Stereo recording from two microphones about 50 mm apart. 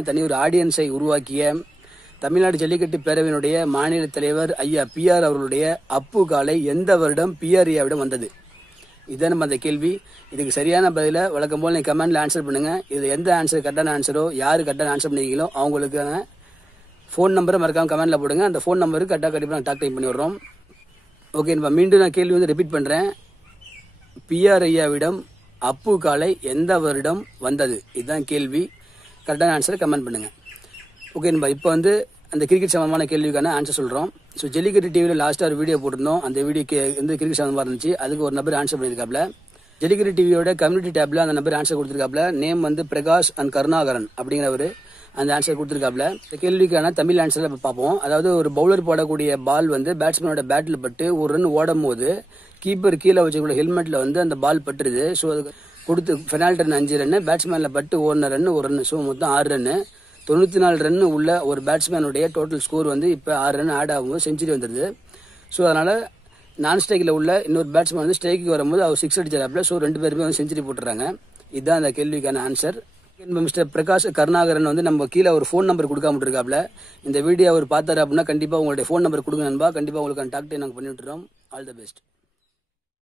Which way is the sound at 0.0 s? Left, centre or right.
Centre.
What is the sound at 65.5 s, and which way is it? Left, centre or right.
A man's voice, centre.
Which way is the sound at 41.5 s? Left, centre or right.
Centre.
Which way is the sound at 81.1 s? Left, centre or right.
Centre.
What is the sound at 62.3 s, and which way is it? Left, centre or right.
Speech, centre.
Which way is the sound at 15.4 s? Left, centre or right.
Centre.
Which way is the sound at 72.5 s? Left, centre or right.
Right.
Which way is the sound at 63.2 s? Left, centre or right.
Right.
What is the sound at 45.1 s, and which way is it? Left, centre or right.
A man's voice, centre.